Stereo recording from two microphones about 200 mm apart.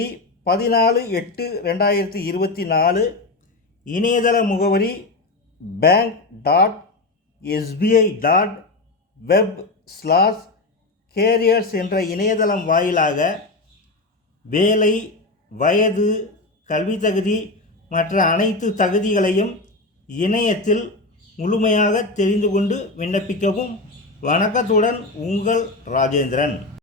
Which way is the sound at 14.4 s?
40° left (ahead or behind).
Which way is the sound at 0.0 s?
50° left (ahead or behind).